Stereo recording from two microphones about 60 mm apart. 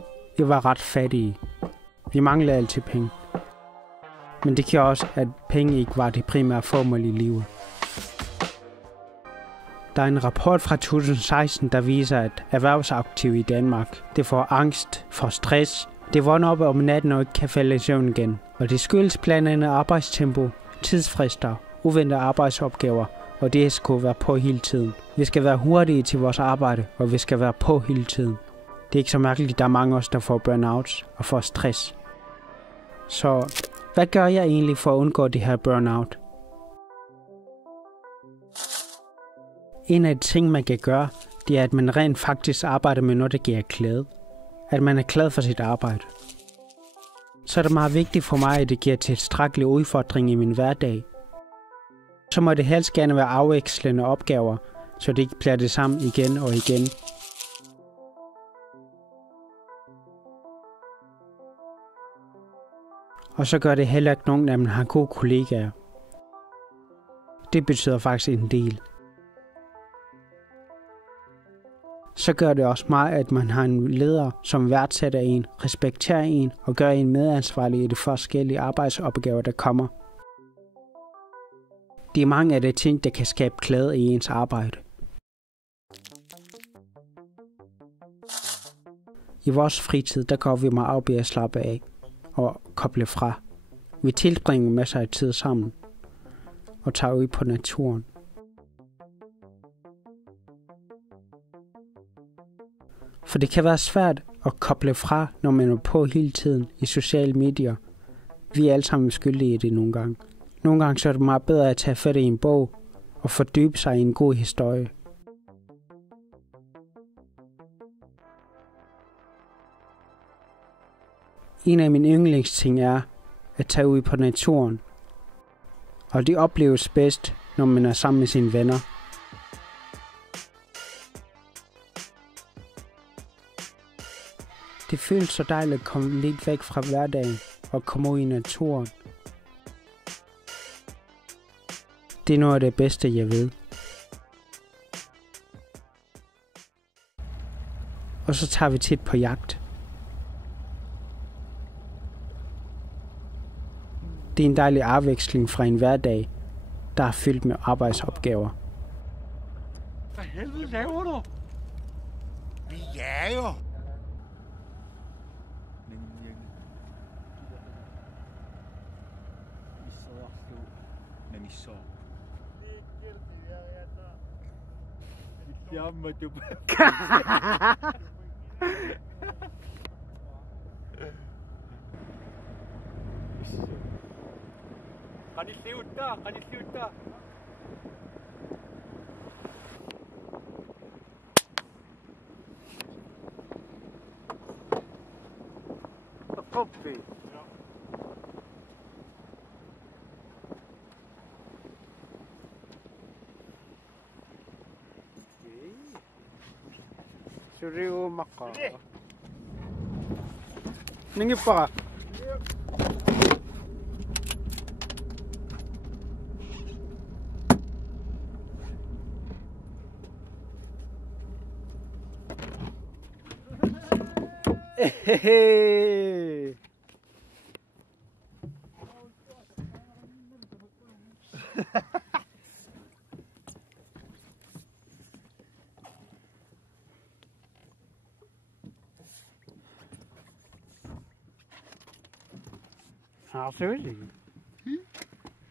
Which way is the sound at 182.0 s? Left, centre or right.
Left.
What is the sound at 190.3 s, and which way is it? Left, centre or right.
Boat, left.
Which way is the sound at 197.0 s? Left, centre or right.
Left.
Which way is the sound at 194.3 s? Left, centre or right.
Left.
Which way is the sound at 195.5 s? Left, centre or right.
Left.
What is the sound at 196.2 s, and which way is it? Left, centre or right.
Wind noise, right.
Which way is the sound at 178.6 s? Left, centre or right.
Right.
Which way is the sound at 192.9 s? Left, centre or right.
Left.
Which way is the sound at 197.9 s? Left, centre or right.
Left.